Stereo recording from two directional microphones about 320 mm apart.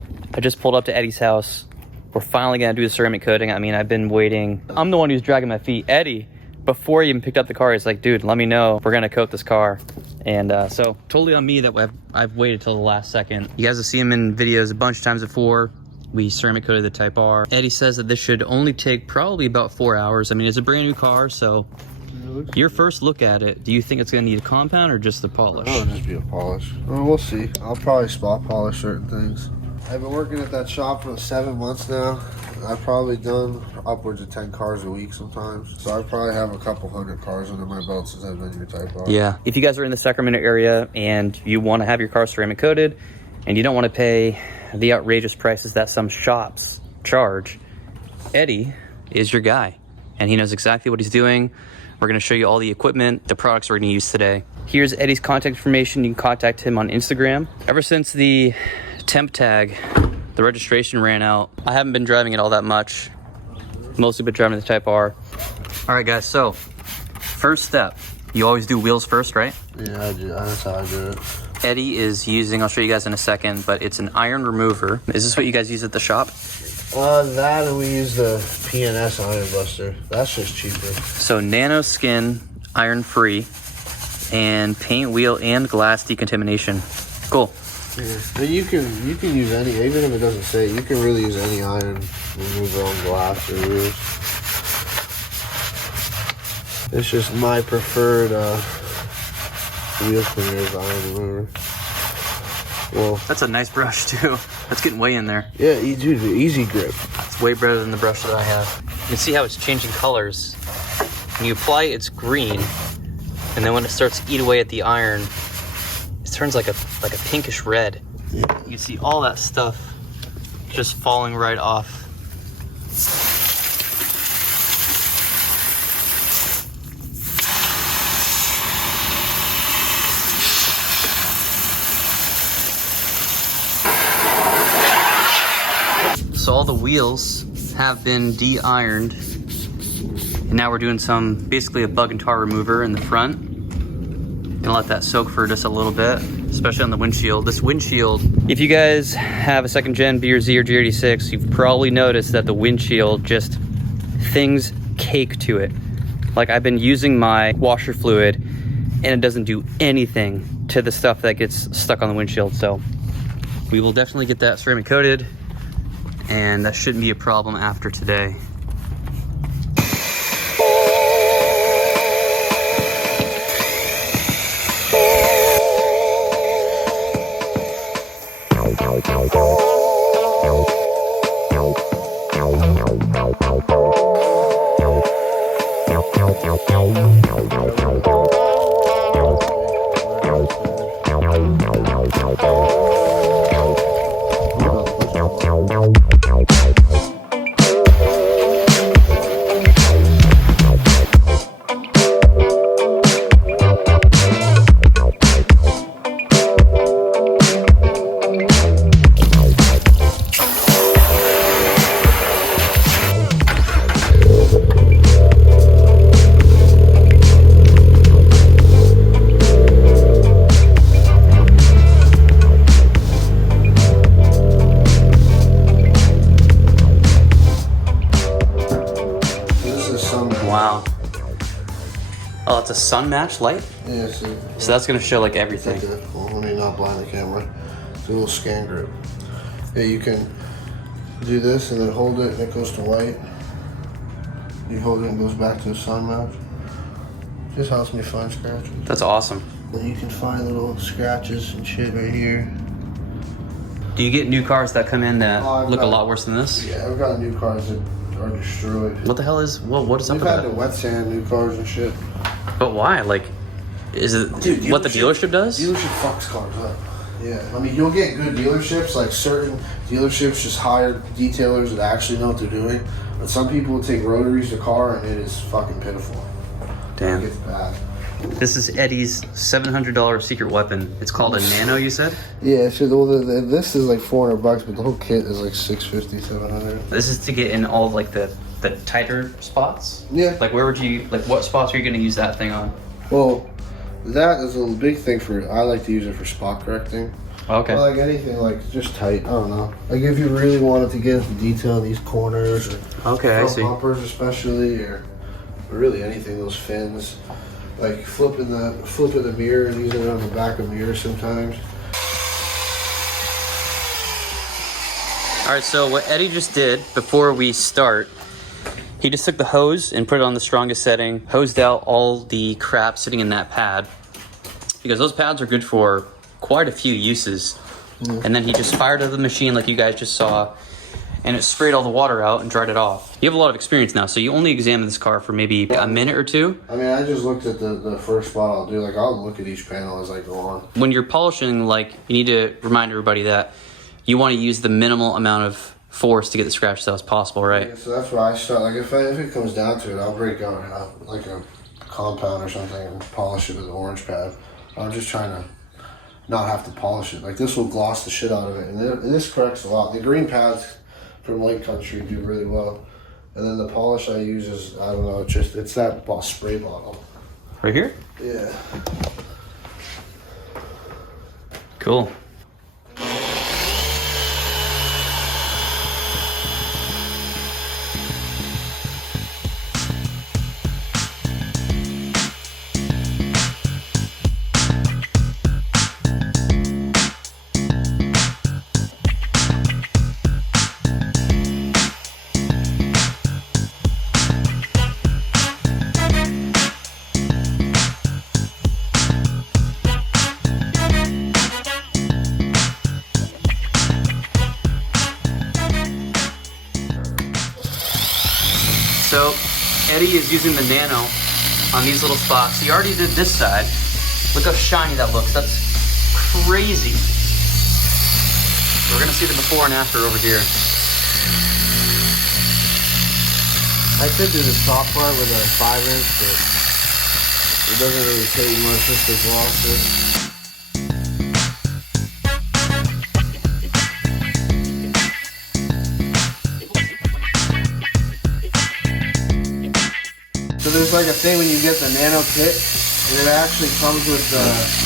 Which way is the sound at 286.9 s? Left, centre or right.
Centre.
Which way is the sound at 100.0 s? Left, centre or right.
Centre.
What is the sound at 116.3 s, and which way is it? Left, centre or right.
Speech, centre.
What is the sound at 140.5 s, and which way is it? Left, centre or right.
Speech, centre.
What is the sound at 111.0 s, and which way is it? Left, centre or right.
Rub, centre.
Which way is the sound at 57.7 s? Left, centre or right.
Right.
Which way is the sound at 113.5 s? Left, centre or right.
Centre.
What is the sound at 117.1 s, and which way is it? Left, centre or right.
Speech, centre.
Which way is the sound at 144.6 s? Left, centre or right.
Centre.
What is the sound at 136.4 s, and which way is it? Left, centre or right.
Speech, centre.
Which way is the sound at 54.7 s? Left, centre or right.
Centre.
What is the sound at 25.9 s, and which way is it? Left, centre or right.
Speech, centre.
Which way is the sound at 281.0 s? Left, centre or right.
Centre.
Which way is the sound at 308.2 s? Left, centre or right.
Left.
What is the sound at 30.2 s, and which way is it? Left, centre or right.
Speech, centre.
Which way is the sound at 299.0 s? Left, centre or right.
Centre.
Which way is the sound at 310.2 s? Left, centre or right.
Centre.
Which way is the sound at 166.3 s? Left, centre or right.
Centre.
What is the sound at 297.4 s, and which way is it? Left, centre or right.
Speech, centre.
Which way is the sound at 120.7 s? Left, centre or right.
Centre.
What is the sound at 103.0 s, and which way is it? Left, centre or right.
Speech, centre.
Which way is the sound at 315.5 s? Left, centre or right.
Centre.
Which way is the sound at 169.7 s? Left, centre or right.
Centre.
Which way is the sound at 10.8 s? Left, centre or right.
Right.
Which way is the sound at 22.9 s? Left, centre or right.
Right.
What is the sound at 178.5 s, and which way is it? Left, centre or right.
Music, centre.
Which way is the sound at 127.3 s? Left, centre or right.
Centre.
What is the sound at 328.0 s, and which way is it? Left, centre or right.
Speech, centre.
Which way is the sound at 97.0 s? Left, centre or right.
Centre.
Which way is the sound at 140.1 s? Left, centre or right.
Centre.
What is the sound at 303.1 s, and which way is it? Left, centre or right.
Speech, centre.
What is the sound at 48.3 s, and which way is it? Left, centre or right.
Speech, right.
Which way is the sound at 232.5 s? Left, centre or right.
Centre.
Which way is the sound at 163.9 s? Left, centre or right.
Centre.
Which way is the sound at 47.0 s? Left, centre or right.
Centre.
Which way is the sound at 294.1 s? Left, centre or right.
Centre.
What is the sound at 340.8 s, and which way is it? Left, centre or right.
Speech, centre.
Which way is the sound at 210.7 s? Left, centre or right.
Centre.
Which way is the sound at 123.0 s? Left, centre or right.
Centre.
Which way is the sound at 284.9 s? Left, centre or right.
Centre.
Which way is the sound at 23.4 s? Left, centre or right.
Right.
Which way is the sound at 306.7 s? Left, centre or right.
Centre.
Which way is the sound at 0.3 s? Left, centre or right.
Centre.